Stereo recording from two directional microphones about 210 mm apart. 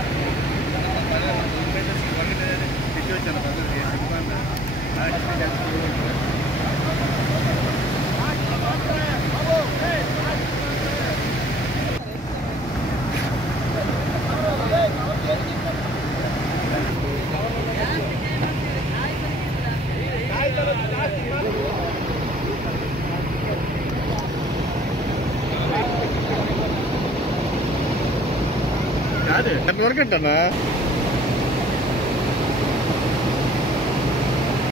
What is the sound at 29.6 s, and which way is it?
Speech, 60° left (ahead or behind).